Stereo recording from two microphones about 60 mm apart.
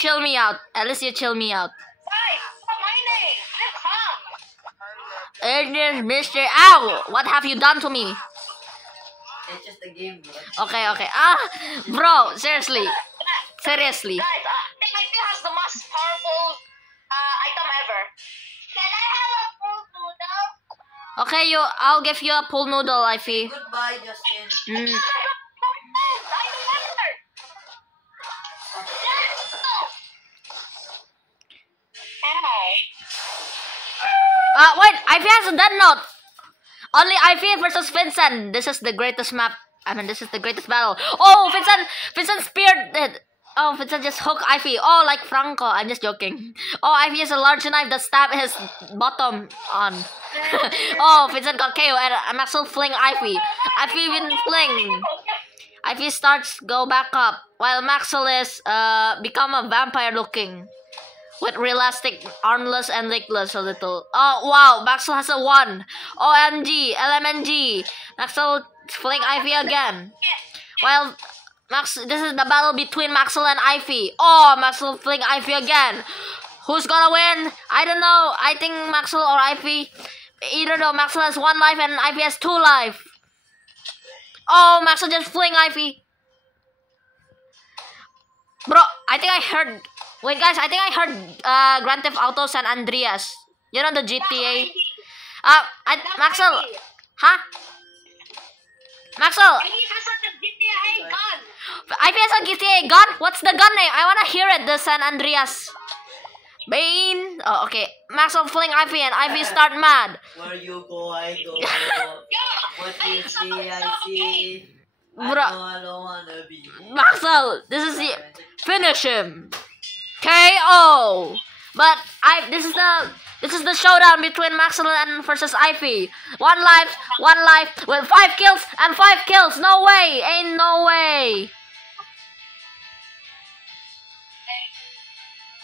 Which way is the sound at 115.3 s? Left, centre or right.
Centre.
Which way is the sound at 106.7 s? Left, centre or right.
Centre.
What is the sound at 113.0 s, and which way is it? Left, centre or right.
Speech, right.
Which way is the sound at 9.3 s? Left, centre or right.
Left.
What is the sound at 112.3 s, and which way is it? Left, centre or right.
A woman's voice, right.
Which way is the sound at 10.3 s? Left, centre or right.
Centre.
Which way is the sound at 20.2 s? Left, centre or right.
Right.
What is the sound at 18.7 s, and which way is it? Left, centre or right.
Child singing, right.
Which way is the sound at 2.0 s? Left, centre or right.
Right.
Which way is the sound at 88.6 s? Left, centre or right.
Centre.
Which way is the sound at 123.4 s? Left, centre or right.
Centre.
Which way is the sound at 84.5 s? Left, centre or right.
Centre.